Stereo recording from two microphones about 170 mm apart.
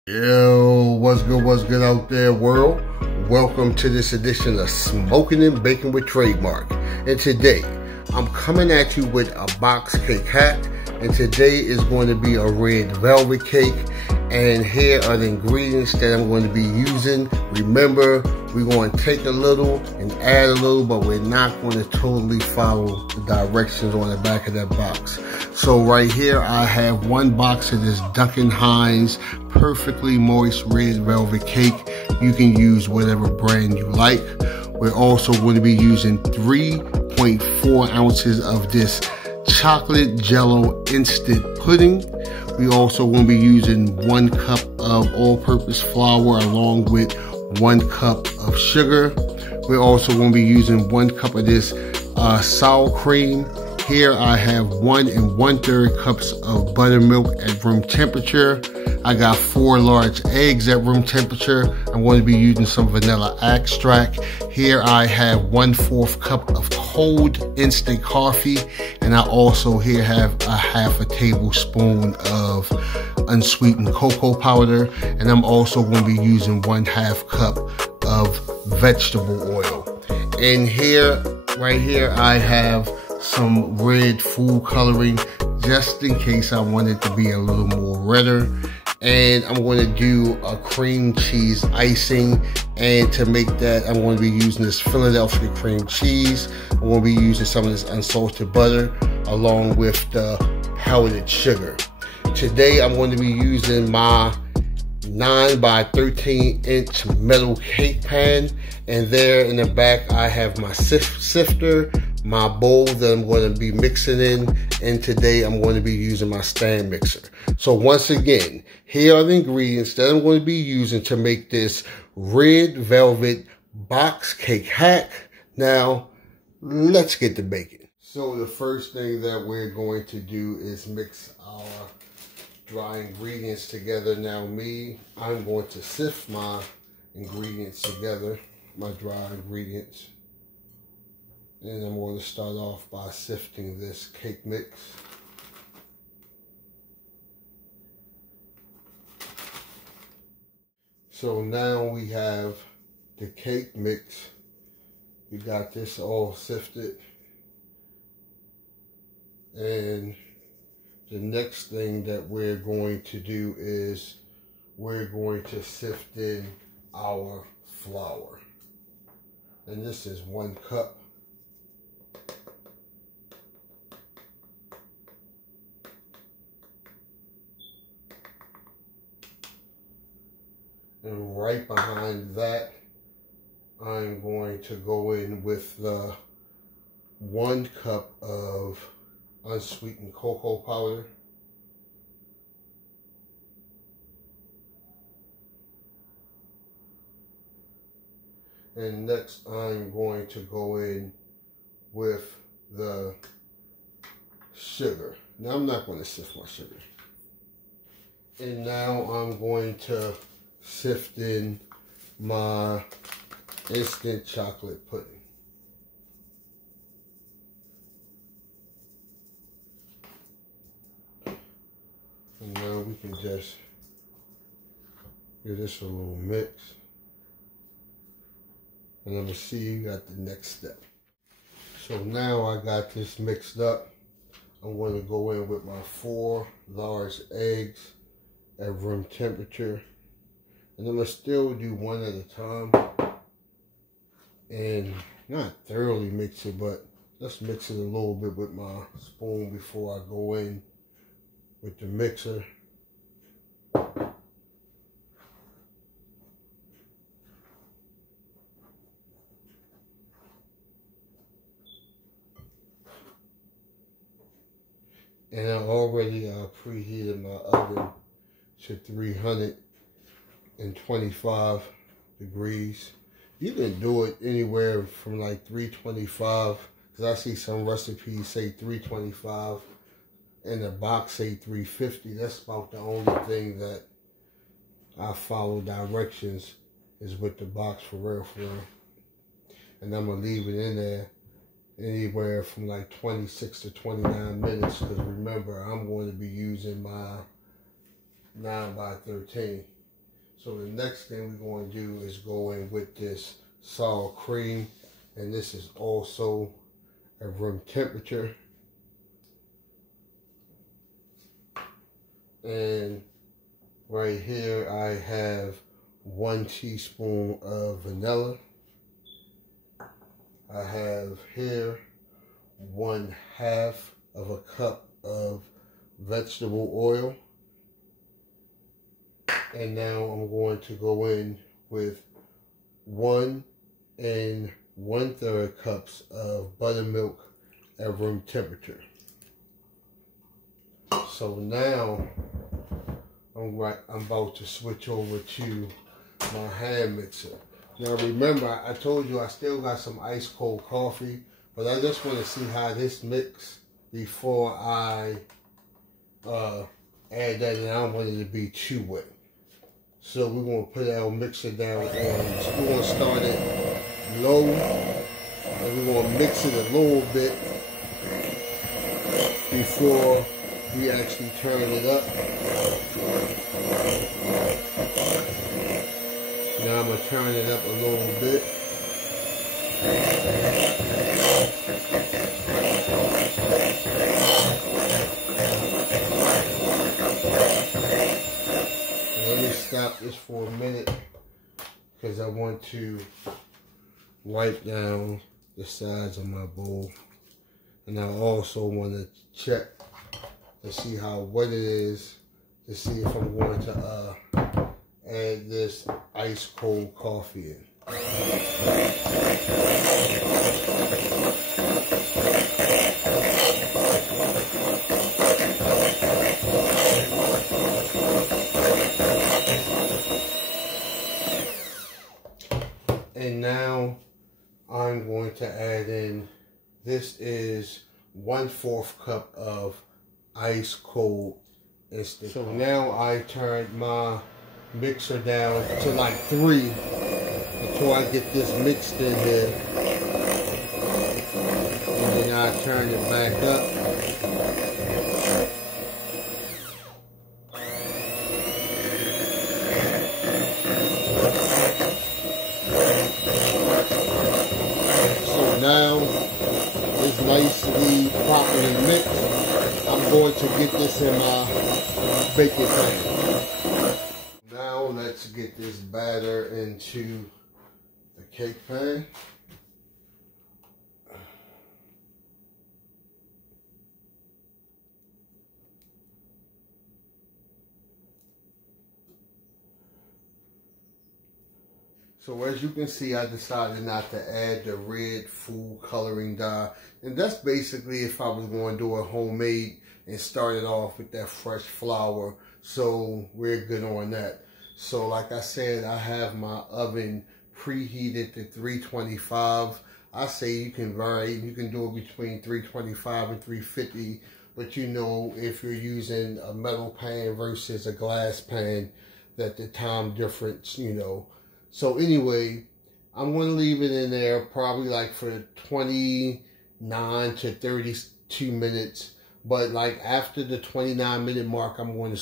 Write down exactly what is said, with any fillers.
Yo, what's good, what's good out there, world? Welcome to this edition of Smoking and Baking with Trademark. And today, I'm coming at you with a box cake hat. And today is going to be a red velvet cake. And here are the ingredients that I'm going to be using. Remember, we're going to take a little and add a little, but we're not going to totally follow the directions on the back of that box. So right here, I have one box of this Duncan Hines perfectly moist red velvet cake. You can use whatever brand you like. We're also going to be using three point four ounces of this chocolate jello instant pudding. We also will be using one cup of all-purpose flour along with one cup of sugar. We're also going to be using one cup of this uh, sour cream. Here I have one and one third cups of buttermilk at room temperature. I got four large eggs at room temperature. I'm going to be using some vanilla extract. Here I have one fourth cup of cold instant coffee. And I also here have a half a tablespoon of unsweetened cocoa powder. And I'm also going to be using one half cup of vegetable oil. And here, right here, I have some red food coloring just in case I want it to be a little more redder. And I'm going to do a cream cheese icing, and to make that I'm going to be using this Philadelphia cream cheese. I'm going to be using some of this unsalted butter along with the powdered sugar. Today I'm going to be using my nine by thirteen inch metal cake pan, and there in the back I have my sifter, my bowl that I'm going to be mixing in, and today I'm going to be using my stand mixer. So once again, here are the ingredients that I'm going to be using to make this red velvet box cake hack. Now, let's get to baking. So the first thing that we're going to do is mix our dry ingredients together. Now me, I'm going to sift my ingredients together, my dry ingredients. And I'm going to start off by sifting this cake mix. So now we have the cake mix. We got this all sifted. And the next thing that we're going to do is we're going to sift in our flour. And this is one cup. And right behind that, I'm going to go in with the one cup of unsweetened cocoa powder. And next, I'm going to go in with the sugar. Now, I'm not going to sift my sugar. And now I'm going to sift in my instant chocolate pudding. And now we can just give this a little mix. And I'm gonna see you got the next step. So now I got this mixed up. I'm going to go in with my four large eggs at room temperature. And I'm going to still do one at a time and not thoroughly mix it, but let's mix it a little bit with my spoon before I go in with the mixer. And I already uh, preheated my oven to three hundred twenty-five degrees. You can do it anywhere from like three twenty-five, because I see some recipes say three twenty-five and the box say three fifty. That's about the only thing that I follow directions is with the box, for real, for real. And I'm going to leave it in there anywhere from like twenty-six to twenty-nine minutes, because remember, I'm going to be using my nine by thirteen. So the next thing we're going to do is go in with this sour cream, and this is also at room temperature. And right here I have one teaspoon of vanilla. I have here one half of a cup of vegetable oil. And now I'm going to go in with one and one third cups of buttermilk at room temperature. So now I'm right. I'm about to switch over to my hand mixer. Now remember, I told you I still got some ice cold coffee, but I just want to see how this mix before I uh, add that, and I don't want it to be too wet. So we're going to put our mixer down on, so we're going to start it low, and we're going to mix it a little bit before we actually turn it up. Now I'm going to turn it up a little bit. Let me stop this for a minute, because I want to wipe down the sides of my bowl. And I also want to check to see how wet it is, to see if I'm going to uh, add this ice cold coffee in. And now I'm going to add in, this is one fourth cup of ice cold instant. So now I turned my mixer down to like three until I get this mixed in here, and then I turn it back up. So now it's nicely properly mixed. I'm going to get this in my baking pan. Now let's get this batter into the cake pan. So as you can see, I decided not to add the red food coloring dye. And that's basically if I was going to do a homemade and start it off with that fresh flour. So we're good on that. So like I said, I have my oven preheated to three twenty-five. I say you can vary. You can do it between three twenty-five and three fifty. But you know, if you're using a metal pan versus a glass pan, that the time difference, you know. So anyway, I'm going to leave it in there probably like for twenty-nine to thirty-two minutes. But like after the twenty-nine minute mark, I'm going to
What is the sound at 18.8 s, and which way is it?
Speech, 15° left (ahead or behind).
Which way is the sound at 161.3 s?
40° left (ahead or behind).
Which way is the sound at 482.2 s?
15° left (ahead or behind).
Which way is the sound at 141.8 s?
40° left (ahead or behind).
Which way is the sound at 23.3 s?
5° left (ahead or behind).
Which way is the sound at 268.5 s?
45° left (ahead or behind).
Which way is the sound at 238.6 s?
40° left (ahead or behind).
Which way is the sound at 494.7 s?
20° left (ahead or behind).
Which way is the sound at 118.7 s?
10° left (ahead or behind).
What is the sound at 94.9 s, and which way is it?
Speech, centre (ahead or behind).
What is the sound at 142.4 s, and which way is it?
Speech, 40° left (ahead or behind).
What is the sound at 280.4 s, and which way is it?
Speech, 40° left (ahead or behind).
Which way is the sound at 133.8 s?
35° left (ahead or behind).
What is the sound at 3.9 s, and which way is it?
Speech, 5° left (ahead or behind).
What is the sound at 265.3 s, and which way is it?
Speech, 40° left (ahead or behind).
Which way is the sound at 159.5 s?
40° left (ahead or behind).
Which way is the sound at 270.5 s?
45° left (ahead or behind).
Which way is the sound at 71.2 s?
Centre (ahead or behind).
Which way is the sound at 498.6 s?
15° left (ahead or behind).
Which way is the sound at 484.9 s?
10° left (ahead or behind).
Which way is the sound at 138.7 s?
45° left (ahead or behind).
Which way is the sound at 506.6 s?
25° left (ahead or behind).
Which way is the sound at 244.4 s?
40° left (ahead or behind).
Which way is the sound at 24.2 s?
5° left (ahead or behind).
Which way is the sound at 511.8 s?
30° left (ahead or behind).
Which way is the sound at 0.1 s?
10° left (ahead or behind).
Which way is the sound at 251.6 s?
40° left (ahead or behind).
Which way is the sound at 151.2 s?
40° left (ahead or behind).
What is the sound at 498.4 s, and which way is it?
Speech, 10° left (ahead or behind).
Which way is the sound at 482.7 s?
10° left (ahead or behind).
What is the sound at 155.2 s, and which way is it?
Speech, 40° left (ahead or behind).